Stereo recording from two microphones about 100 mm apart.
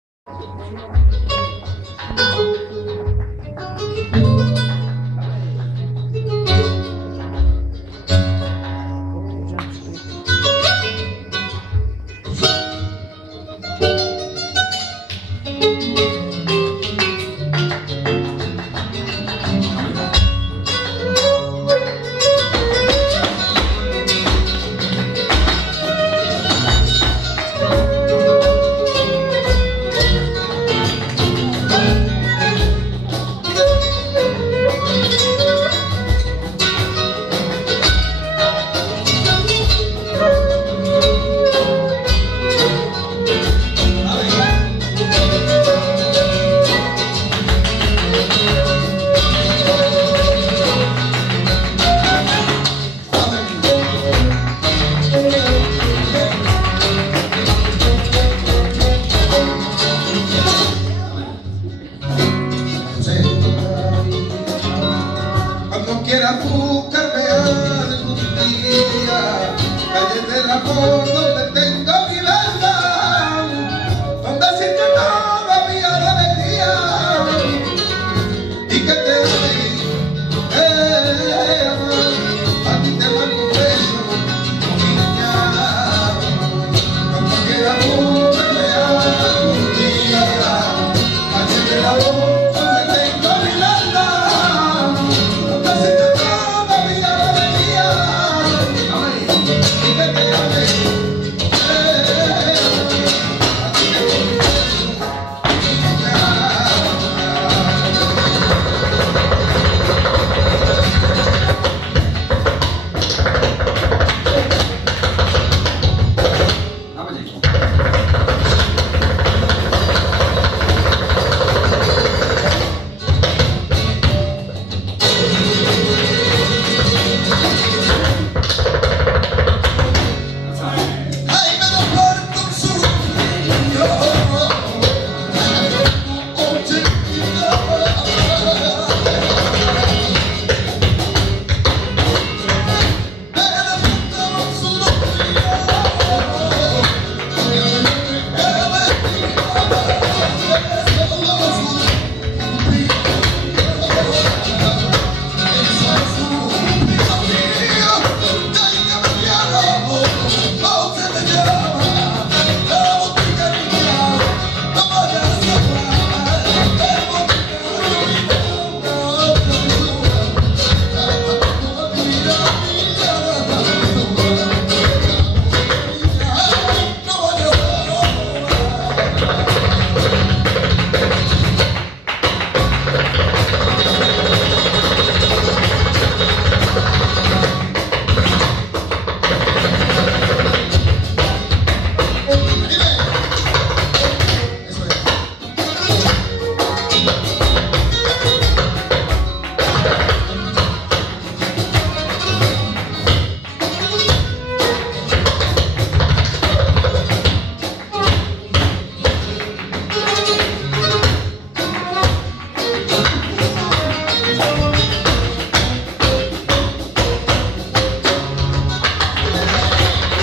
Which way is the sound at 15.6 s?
15° right (ahead or behind).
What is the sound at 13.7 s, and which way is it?
Music, 15° right (ahead or behind).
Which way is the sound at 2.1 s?
15° right (ahead or behind).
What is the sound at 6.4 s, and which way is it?
Music, 15° right (ahead or behind).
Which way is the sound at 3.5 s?
10° right (ahead or behind).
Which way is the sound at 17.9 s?
5° right (ahead or behind).